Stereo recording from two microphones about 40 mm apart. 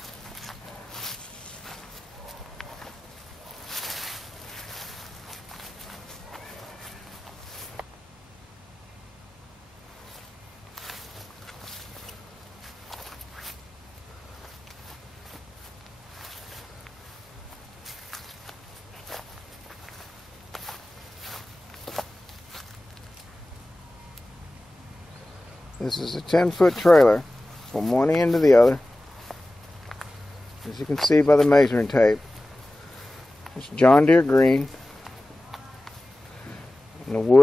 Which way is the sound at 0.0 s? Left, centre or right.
Centre.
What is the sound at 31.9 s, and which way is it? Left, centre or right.
Speech, left.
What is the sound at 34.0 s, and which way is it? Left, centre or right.
Speech, left.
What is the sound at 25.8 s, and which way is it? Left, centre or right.
Speech, centre.